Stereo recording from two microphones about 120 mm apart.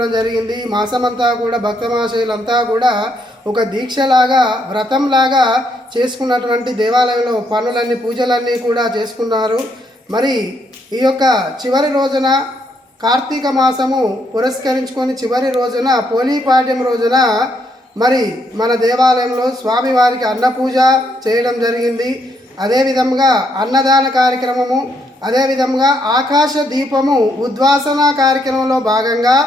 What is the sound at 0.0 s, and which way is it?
A woman's voice, 35° right (ahead or behind).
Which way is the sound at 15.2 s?
35° right (ahead or behind).